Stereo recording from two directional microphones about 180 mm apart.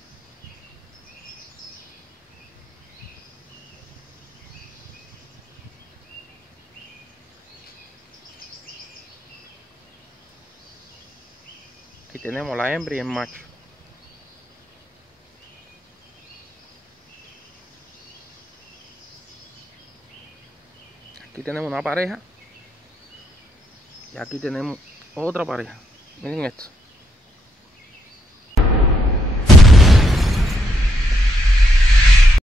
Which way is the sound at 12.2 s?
5° left (ahead or behind).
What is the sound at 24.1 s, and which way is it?
Speech, 5° left (ahead or behind).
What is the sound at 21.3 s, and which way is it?
Speech, 5° left (ahead or behind).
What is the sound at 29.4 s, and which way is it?
Boom, centre (ahead or behind).